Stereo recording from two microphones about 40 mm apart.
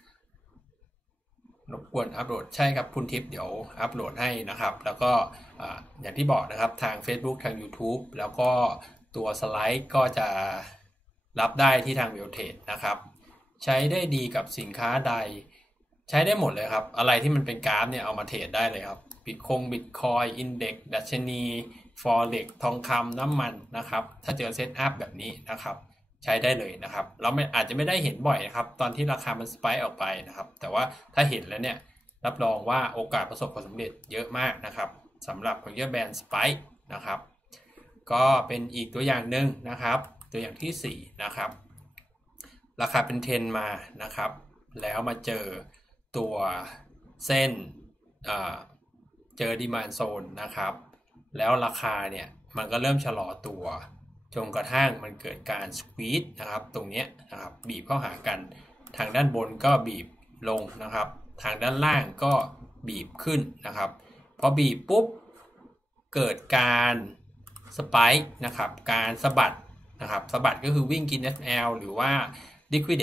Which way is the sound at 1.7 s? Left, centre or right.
Left.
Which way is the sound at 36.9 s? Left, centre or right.
Centre.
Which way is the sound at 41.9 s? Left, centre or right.
Centre.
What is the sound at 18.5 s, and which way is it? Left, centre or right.
Speech, centre.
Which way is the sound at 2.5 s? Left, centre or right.
Centre.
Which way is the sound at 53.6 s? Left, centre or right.
Centre.